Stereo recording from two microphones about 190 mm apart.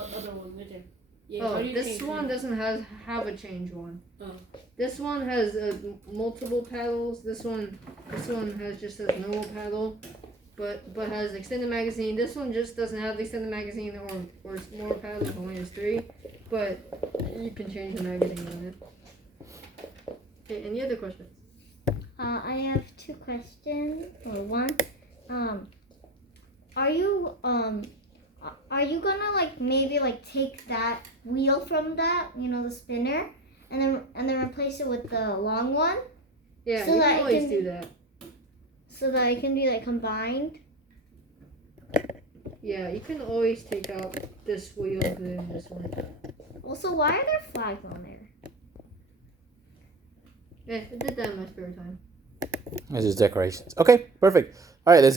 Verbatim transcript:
other one right there. Yeah, oh, this one doesn't have have a change one. Oh. This one has uh, multiple paddles. This one, this one has just a normal paddle, but but has extended magazine. This one just doesn't have the extended magazine or or more paddles. Only has three, but you can change the magazine on it. Okay, any other questions? Uh, I have two questions. Or one, um, are you um. Are you gonna like maybe like take that wheel from that, you know, the spinner, and then and then replace it with the long one? Yeah, so you can always do that. So that it can be like combined. Yeah, you can always take out this wheel and this one. Also, why are there flags on there? Yeah, I did that in my spare time. This is decorations. Okay, perfect. All right, let's.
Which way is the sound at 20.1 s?
25° left (ahead or behind).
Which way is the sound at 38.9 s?
60° left (ahead or behind).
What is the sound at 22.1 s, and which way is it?
A woman's voice, 55° left (ahead or behind).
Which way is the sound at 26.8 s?
60° left (ahead or behind).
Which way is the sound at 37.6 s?
Centre (ahead or behind).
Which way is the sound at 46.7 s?
60° left (ahead or behind).